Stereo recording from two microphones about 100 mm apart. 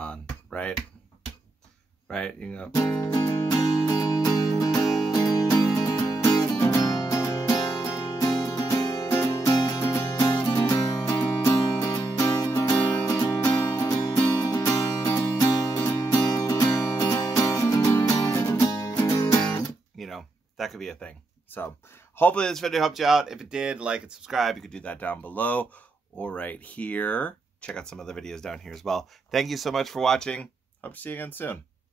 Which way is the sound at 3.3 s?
35° left (ahead or behind).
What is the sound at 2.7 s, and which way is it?
Speech, 35° left (ahead or behind).